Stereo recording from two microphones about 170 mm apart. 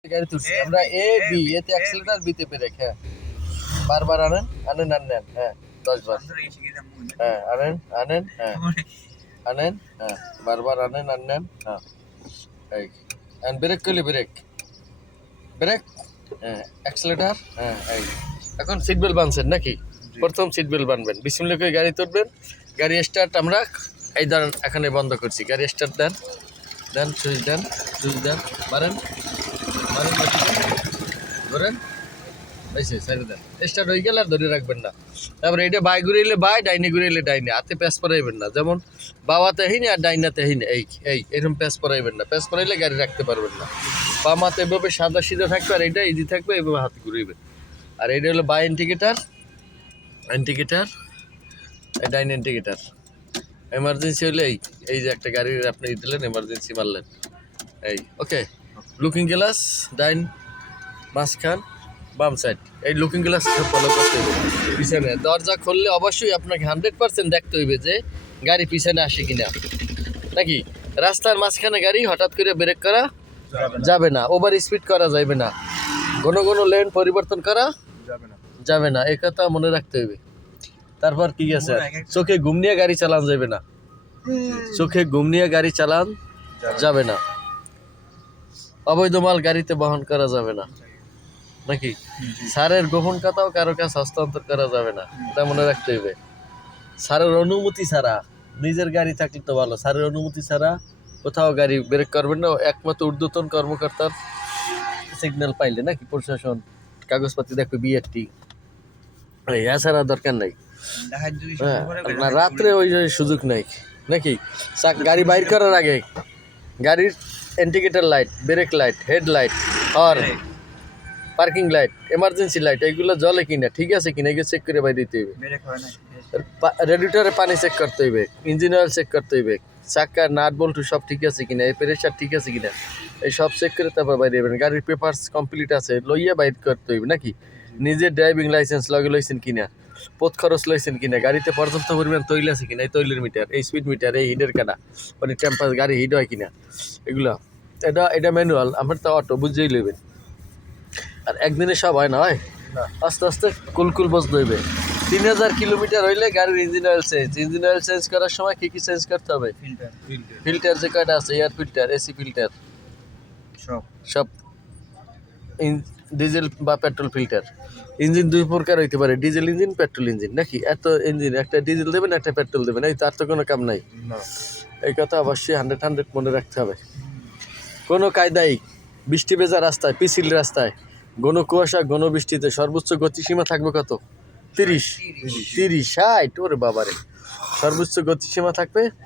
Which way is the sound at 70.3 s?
20° right (ahead or behind).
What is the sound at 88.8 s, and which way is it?
A man's voice, 5° right (ahead or behind).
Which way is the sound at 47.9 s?
Centre (ahead or behind).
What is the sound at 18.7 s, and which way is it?
Speech, 15° right (ahead or behind).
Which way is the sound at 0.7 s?
10° left (ahead or behind).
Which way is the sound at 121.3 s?
5° right (ahead or behind).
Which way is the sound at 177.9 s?
15° right (ahead or behind).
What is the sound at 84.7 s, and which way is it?
A man's voice, 5° right (ahead or behind).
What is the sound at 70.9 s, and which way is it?
A man's voice, 10° right (ahead or behind).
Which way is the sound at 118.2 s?
5° right (ahead or behind).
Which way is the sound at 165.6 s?
10° left (ahead or behind).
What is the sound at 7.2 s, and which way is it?
Speech, 10° left (ahead or behind).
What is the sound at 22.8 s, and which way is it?
Speech, centre (ahead or behind).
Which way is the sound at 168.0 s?
5° right (ahead or behind).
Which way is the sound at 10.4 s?
10° left (ahead or behind).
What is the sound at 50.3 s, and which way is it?
Speech, 10° left (ahead or behind).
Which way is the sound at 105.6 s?
5° right (ahead or behind).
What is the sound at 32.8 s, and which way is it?
Speech, 20° left (ahead or behind).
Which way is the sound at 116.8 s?
Centre (ahead or behind).